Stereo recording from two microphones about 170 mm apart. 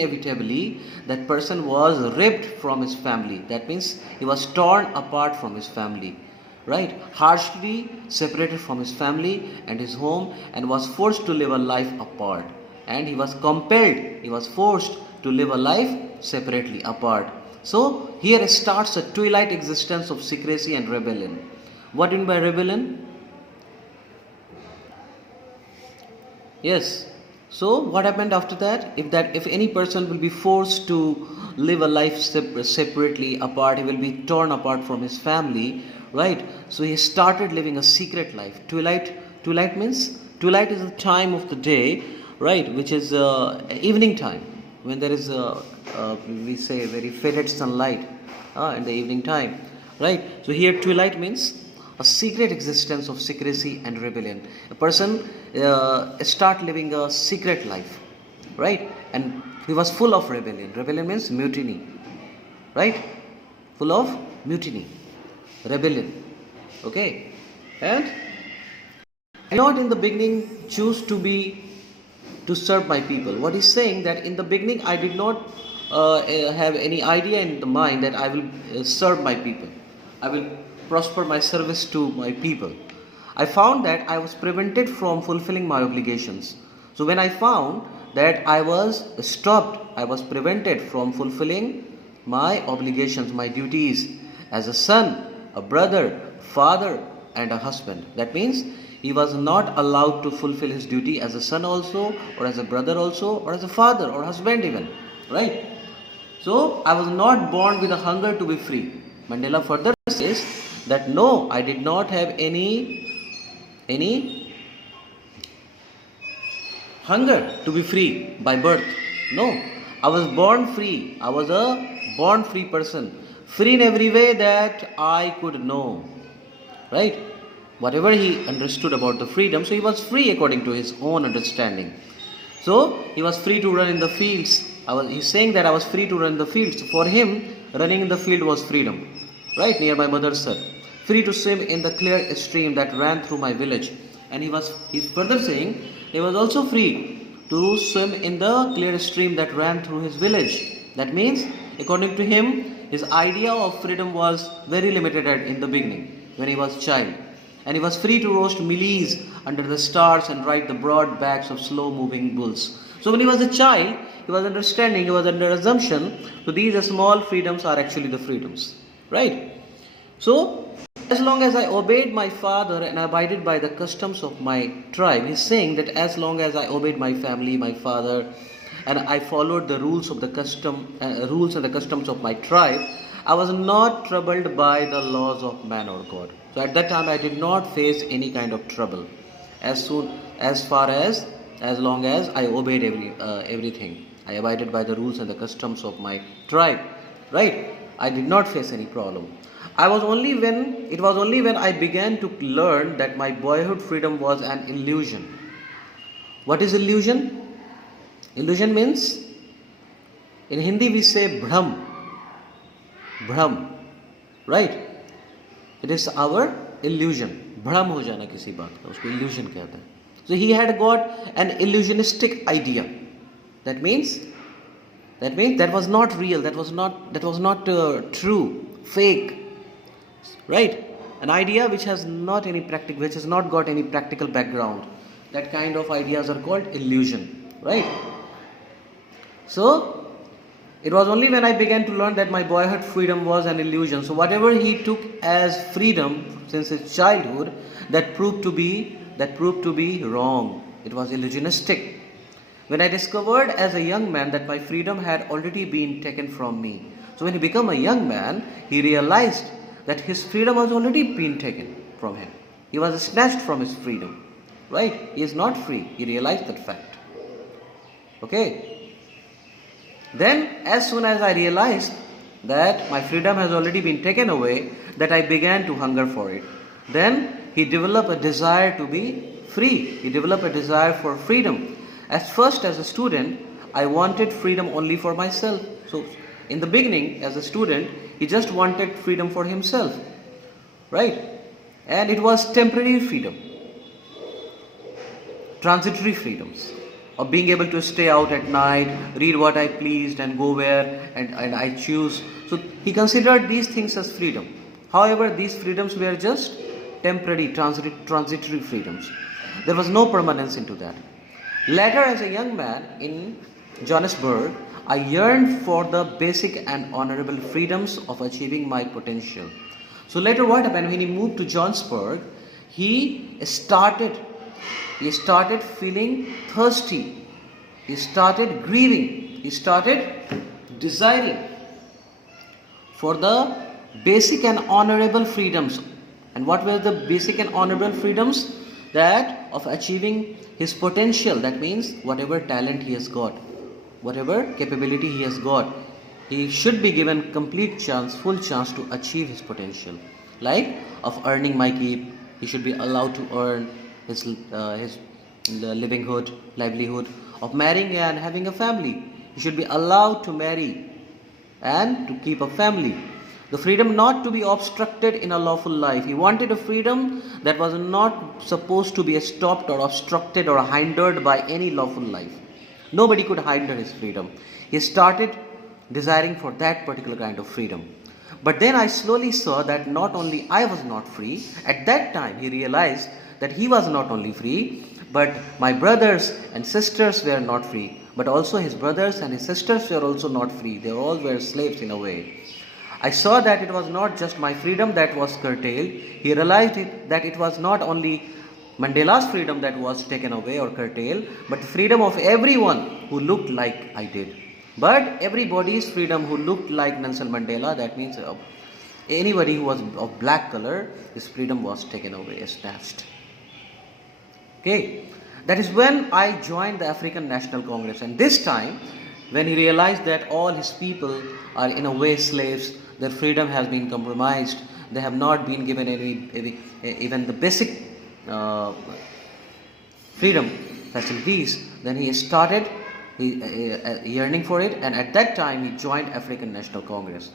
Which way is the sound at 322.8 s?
25° right (ahead or behind).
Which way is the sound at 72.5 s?
20° right (ahead or behind).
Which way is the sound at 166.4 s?
15° right (ahead or behind).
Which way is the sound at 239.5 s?
20° right (ahead or behind).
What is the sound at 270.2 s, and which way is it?
Speech, 15° right (ahead or behind).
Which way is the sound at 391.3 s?
20° right (ahead or behind).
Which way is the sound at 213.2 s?
25° right (ahead or behind).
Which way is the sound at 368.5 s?
20° right (ahead or behind).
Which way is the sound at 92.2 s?
20° right (ahead or behind).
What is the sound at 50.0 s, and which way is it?
A man's voice, 35° right (ahead or behind).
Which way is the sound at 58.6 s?
20° right (ahead or behind).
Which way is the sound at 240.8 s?
20° right (ahead or behind).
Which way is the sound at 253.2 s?
20° right (ahead or behind).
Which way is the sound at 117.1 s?
35° right (ahead or behind).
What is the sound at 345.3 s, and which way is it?
A man's voice, 25° right (ahead or behind).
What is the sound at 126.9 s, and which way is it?
A man's voice, 25° right (ahead or behind).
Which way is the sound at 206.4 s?
20° right (ahead or behind).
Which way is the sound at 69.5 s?
20° right (ahead or behind).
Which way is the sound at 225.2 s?
20° right (ahead or behind).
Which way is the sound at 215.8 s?
20° right (ahead or behind).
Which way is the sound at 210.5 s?
25° right (ahead or behind).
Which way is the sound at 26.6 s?
25° right (ahead or behind).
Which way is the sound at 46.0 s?
15° right (ahead or behind).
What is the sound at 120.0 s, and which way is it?
A man's voice, 25° right (ahead or behind).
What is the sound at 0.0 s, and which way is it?
A man's voice, 25° right (ahead or behind).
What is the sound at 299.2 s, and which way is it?
A man's voice, 15° right (ahead or behind).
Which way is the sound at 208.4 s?
20° right (ahead or behind).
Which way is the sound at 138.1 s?
20° right (ahead or behind).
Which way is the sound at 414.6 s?
15° right (ahead or behind).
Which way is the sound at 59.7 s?
20° right (ahead or behind).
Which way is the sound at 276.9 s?
15° right (ahead or behind).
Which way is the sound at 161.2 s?
25° right (ahead or behind).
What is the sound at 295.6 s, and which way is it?
A man's voice, 15° right (ahead or behind).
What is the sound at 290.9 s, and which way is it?
A man's voice, 15° right (ahead or behind).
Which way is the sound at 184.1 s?
20° right (ahead or behind).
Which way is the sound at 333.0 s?
20° right (ahead or behind).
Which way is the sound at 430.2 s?
20° right (ahead or behind).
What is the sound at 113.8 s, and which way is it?
Speech, 20° right (ahead or behind).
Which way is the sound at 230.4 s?
45° right (ahead or behind).